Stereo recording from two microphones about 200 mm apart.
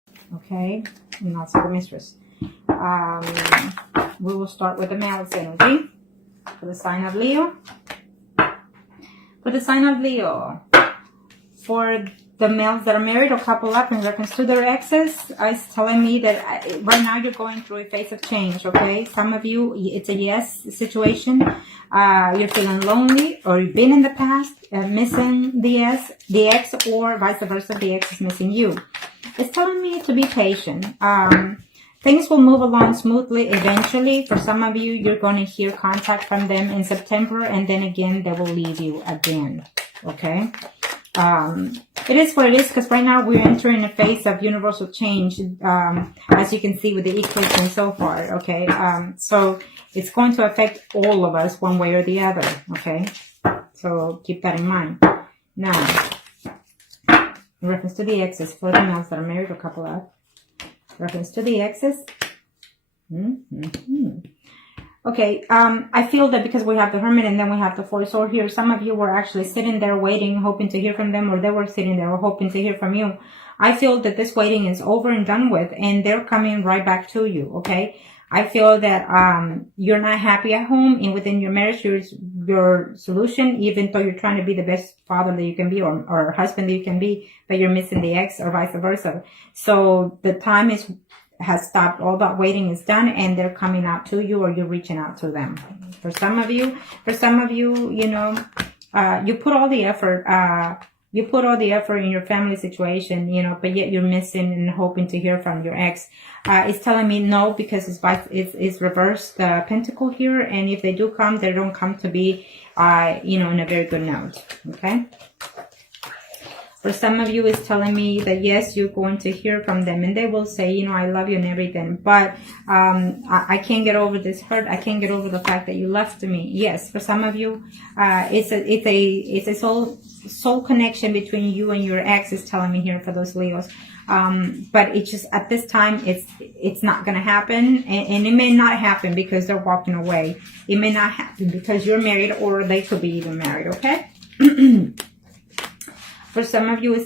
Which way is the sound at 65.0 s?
30° right (ahead or behind).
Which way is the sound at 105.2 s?
30° right (ahead or behind).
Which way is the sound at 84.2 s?
30° right (ahead or behind).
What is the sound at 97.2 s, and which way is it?
Speech, 30° right (ahead or behind).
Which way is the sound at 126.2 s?
30° right (ahead or behind).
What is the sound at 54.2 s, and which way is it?
Speech, 30° right (ahead or behind).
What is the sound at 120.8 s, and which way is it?
Speech, 25° right (ahead or behind).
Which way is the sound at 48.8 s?
15° right (ahead or behind).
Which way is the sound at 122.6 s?
30° right (ahead or behind).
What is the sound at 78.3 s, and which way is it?
Speech, 30° right (ahead or behind).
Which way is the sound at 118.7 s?
25° right (ahead or behind).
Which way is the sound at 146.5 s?
25° right (ahead or behind).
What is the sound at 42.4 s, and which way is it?
Speech, 25° right (ahead or behind).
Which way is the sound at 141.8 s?
30° right (ahead or behind).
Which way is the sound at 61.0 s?
25° right (ahead or behind).